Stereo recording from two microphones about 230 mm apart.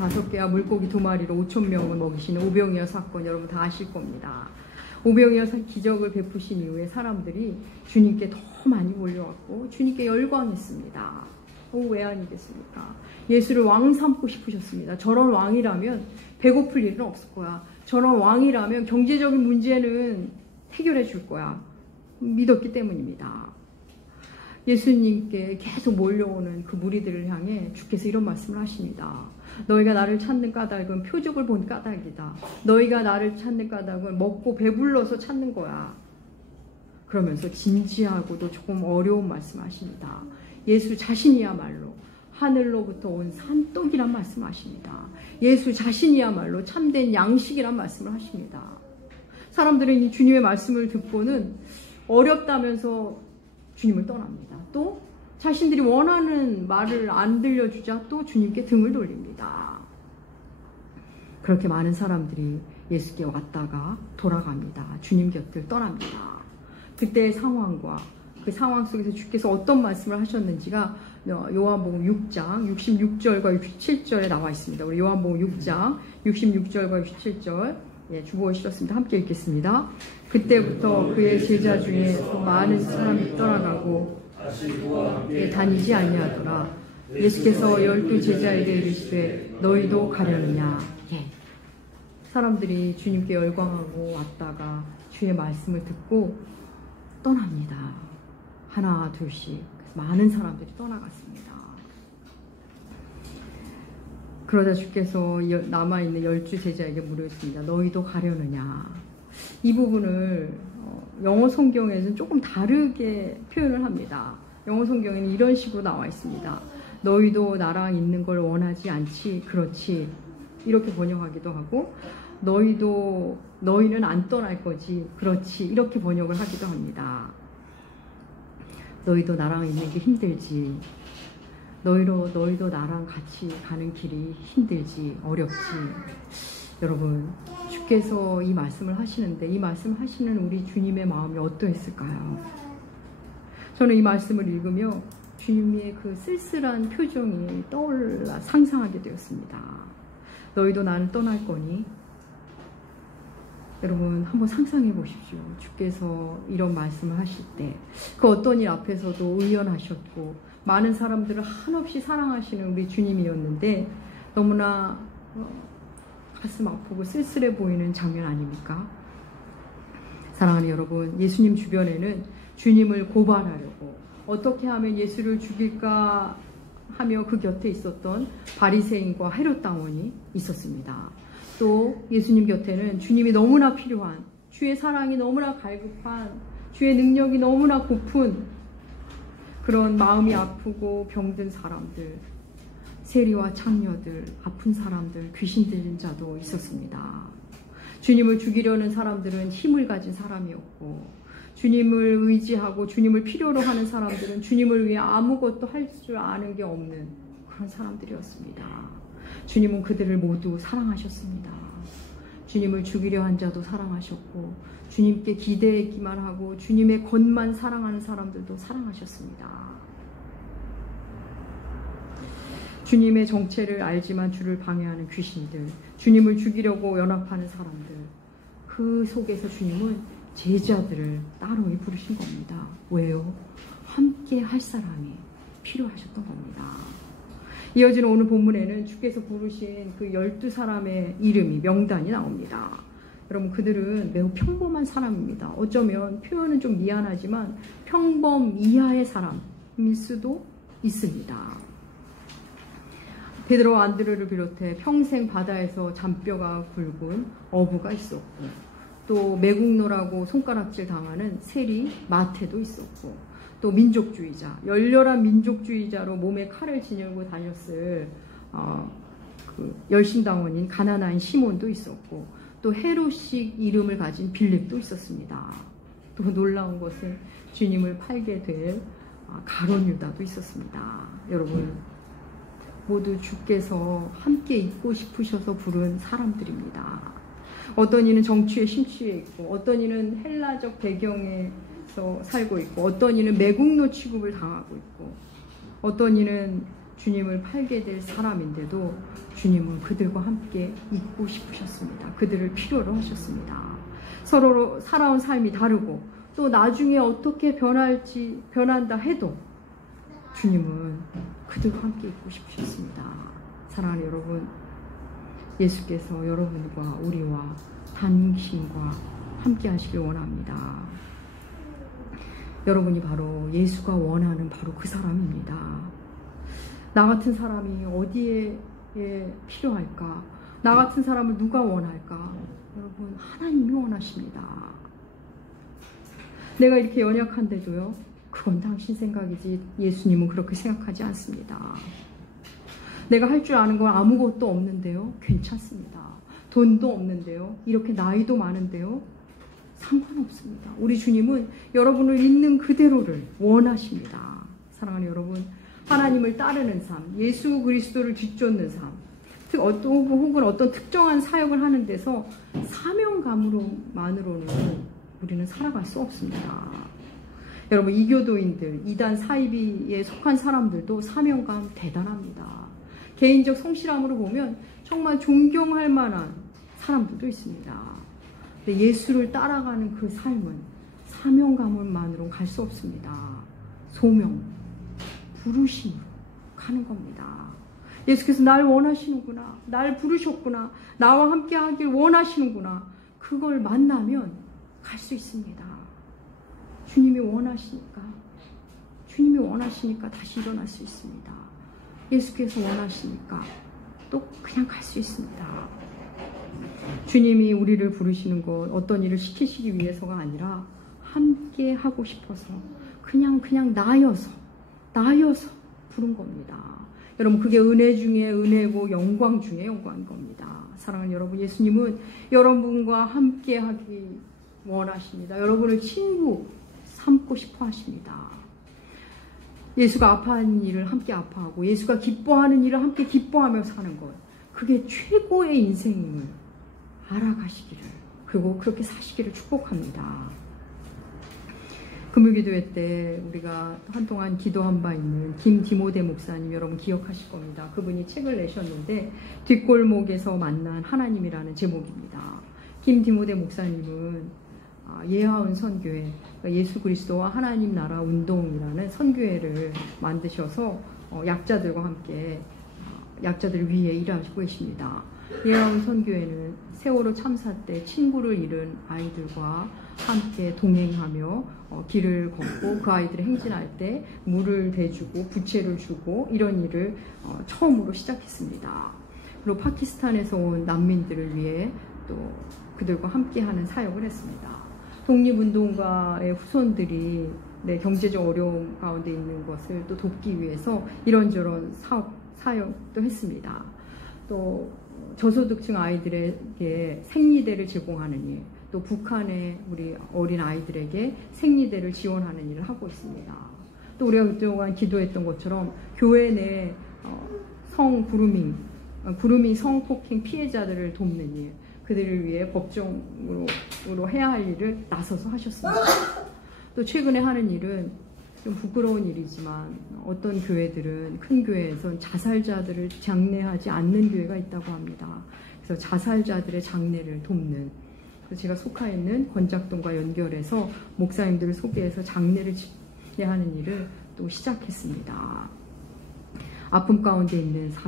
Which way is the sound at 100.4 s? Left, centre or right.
Left.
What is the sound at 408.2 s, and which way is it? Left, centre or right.
A man's voice, left.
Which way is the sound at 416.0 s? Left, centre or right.
Left.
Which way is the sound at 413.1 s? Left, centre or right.
Left.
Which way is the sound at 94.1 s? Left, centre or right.
Left.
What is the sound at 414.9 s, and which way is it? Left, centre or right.
A man's voice, left.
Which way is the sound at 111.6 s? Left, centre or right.
Left.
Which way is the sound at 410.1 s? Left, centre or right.
Left.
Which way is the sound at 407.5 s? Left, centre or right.
Left.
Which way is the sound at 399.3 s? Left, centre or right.
Left.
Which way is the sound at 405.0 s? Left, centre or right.
Left.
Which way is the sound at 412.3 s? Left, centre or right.
Left.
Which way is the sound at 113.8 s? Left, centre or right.
Left.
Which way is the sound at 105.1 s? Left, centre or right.
Left.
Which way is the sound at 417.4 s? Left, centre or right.
Left.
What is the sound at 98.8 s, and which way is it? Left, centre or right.
Speech, left.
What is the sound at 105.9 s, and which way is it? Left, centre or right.
Speech, left.